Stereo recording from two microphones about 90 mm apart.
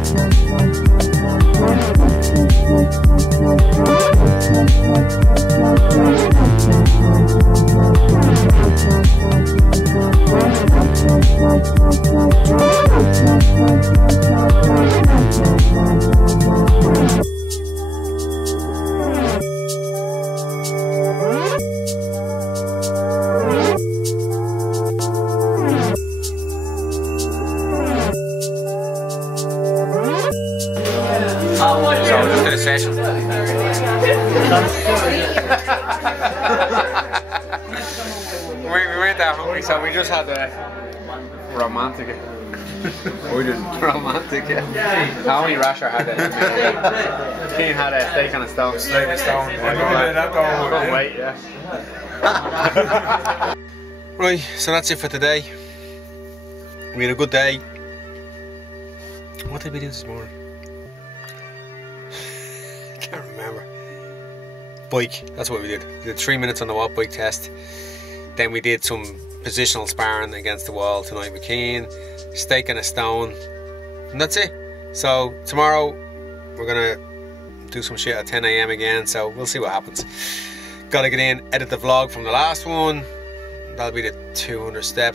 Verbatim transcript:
Session. we, we went that hungry, so we just had a romantic. We didn't romantic. Only Rasher had it. Keane had a steak on a stone. Steak on a stone. Don't wait, yeah. Right, so that's it for today. We had a good day. What did we do this morning? I can't remember. Bike, that's what we did. We did three minutes on the watt bike test. Then we did some positional sparring against the wall tonight with Keane. Steak and a stone. And that's it. So tomorrow we're gonna do some shit at ten A M again, so we'll see what happens. Gotta get in, edit the vlog from the last one. That'll be the two hundred steps.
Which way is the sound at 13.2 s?
20° right (ahead or behind).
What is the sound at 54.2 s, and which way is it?
A man's voice, centre (ahead or behind).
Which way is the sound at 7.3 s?
Centre (ahead or behind).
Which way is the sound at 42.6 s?
10° right (ahead or behind).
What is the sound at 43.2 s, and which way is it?
Speech, 15° left (ahead or behind).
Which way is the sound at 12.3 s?
5° right (ahead or behind).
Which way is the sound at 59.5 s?
Centre (ahead or behind).